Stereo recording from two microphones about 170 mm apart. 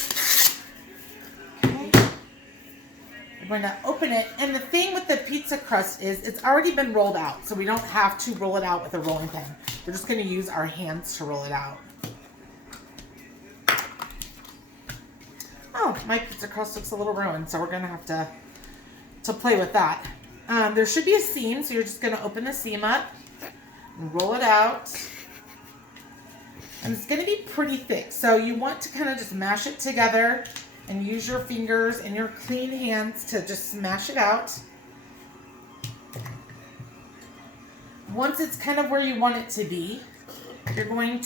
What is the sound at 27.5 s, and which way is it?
A woman's voice, 15° right (ahead or behind).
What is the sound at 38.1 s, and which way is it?
A woman's voice, 15° right (ahead or behind).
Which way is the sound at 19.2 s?
15° right (ahead or behind).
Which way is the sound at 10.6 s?
15° right (ahead or behind).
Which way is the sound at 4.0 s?
20° right (ahead or behind).